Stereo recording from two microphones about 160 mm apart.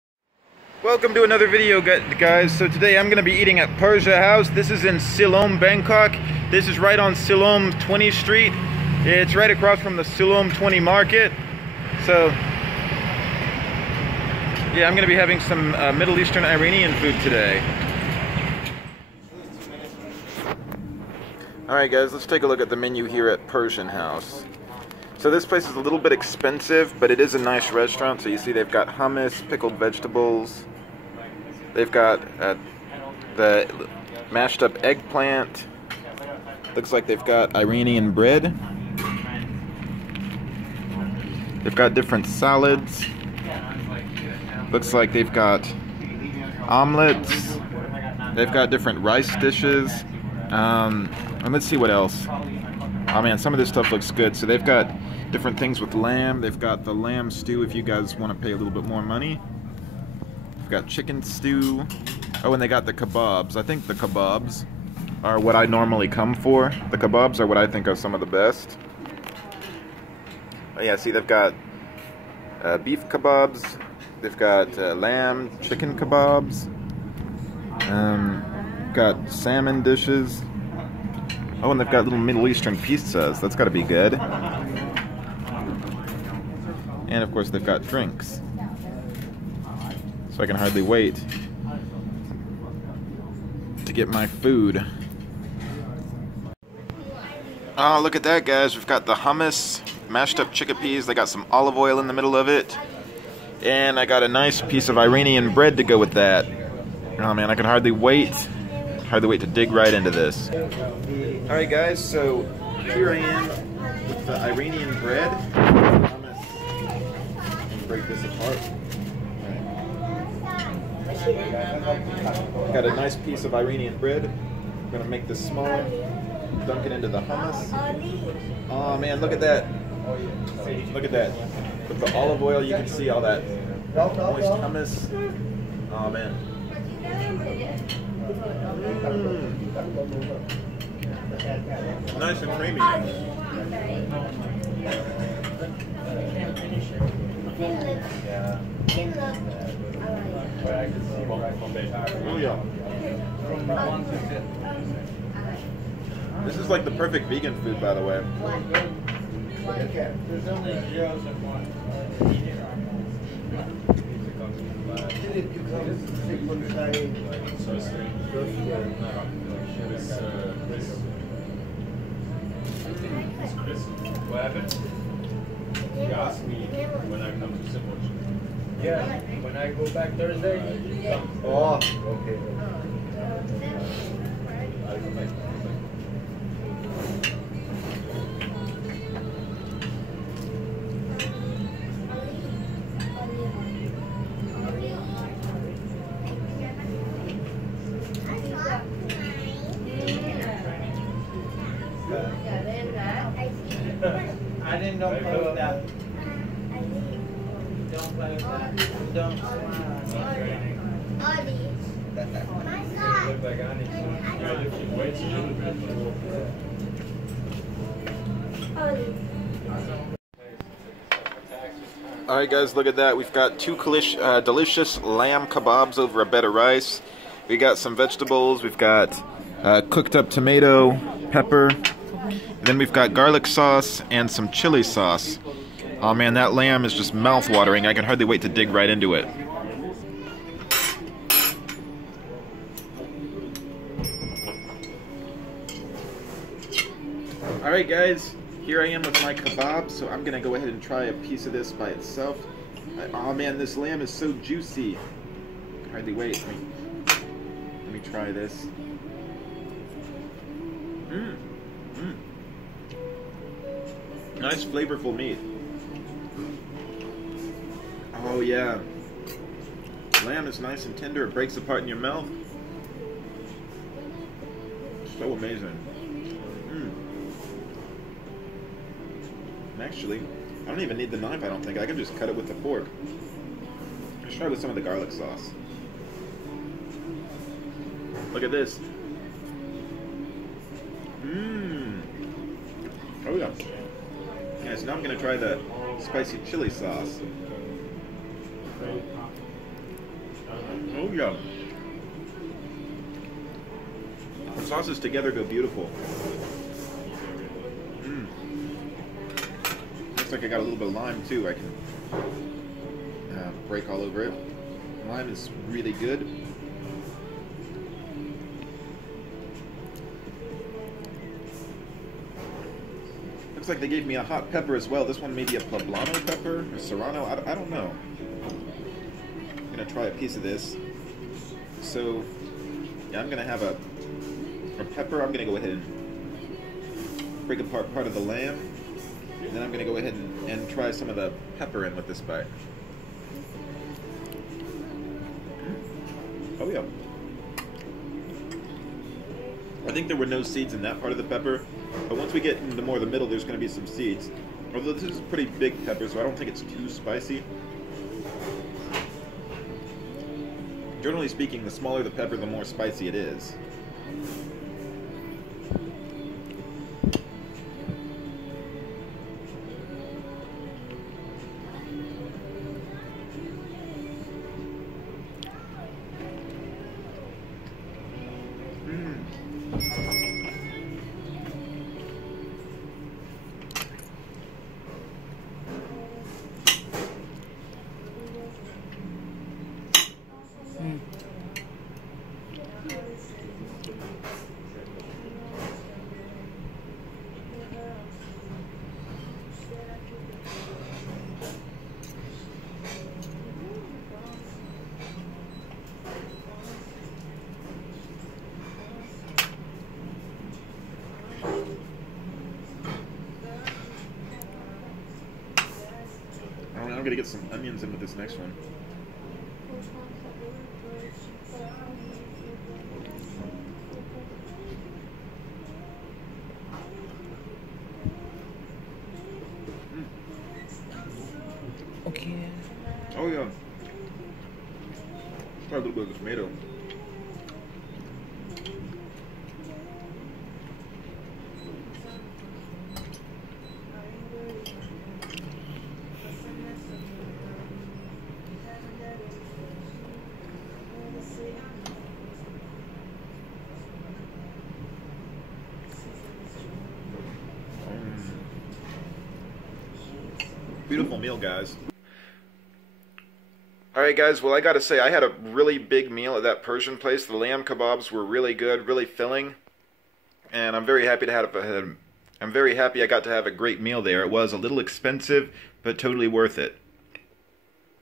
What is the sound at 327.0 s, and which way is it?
Speech, centre (ahead or behind).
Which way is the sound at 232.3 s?
5° left (ahead or behind).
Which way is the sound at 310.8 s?
Centre (ahead or behind).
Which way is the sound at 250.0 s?
5° left (ahead or behind).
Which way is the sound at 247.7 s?
10° left (ahead or behind).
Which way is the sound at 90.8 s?
20° left (ahead or behind).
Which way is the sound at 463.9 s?
15° left (ahead or behind).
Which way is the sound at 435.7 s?
10° left (ahead or behind).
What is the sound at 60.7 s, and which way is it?
Speech, 30° left (ahead or behind).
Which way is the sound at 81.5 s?
25° left (ahead or behind).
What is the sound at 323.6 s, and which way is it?
Speech, 5° left (ahead or behind).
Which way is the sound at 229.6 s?
30° left (ahead or behind).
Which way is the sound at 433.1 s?
5° left (ahead or behind).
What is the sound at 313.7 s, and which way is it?
Speech, centre (ahead or behind).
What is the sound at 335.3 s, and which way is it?
Speech, 5° right (ahead or behind).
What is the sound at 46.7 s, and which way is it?
Speech, 20° left (ahead or behind).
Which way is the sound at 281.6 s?
Centre (ahead or behind).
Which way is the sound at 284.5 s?
Centre (ahead or behind).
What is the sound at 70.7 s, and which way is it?
Speech, 20° left (ahead or behind).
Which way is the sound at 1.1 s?
10° left (ahead or behind).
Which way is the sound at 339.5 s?
5° right (ahead or behind).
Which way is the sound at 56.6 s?
40° left (ahead or behind).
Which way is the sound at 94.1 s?
40° left (ahead or behind).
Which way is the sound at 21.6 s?
20° left (ahead or behind).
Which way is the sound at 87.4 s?
20° left (ahead or behind).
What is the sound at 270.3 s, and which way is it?
Speech, 5° left (ahead or behind).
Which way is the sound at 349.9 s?
Centre (ahead or behind).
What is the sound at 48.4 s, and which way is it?
Speech, 35° left (ahead or behind).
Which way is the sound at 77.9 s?
20° left (ahead or behind).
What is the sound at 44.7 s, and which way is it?
Speech, 35° left (ahead or behind).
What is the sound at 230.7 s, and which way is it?
Speech, 15° left (ahead or behind).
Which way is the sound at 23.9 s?
25° left (ahead or behind).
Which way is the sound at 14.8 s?
10° left (ahead or behind).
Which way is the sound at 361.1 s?
5° left (ahead or behind).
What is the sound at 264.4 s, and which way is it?
Speech, 5° left (ahead or behind).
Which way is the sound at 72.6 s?
20° left (ahead or behind).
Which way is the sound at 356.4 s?
Centre (ahead or behind).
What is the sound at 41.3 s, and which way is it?
Speech, 20° left (ahead or behind).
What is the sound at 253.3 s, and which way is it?
Speech, 5° left (ahead or behind).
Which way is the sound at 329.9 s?
Centre (ahead or behind).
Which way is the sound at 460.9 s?
10° left (ahead or behind).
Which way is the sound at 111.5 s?
10° left (ahead or behind).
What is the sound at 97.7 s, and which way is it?
Speech, centre (ahead or behind).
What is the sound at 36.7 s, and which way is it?
Speech, 35° left (ahead or behind).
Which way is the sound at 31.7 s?
10° left (ahead or behind).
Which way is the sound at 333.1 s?
Centre (ahead or behind).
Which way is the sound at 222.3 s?
35° left (ahead or behind).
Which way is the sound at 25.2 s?
20° left (ahead or behind).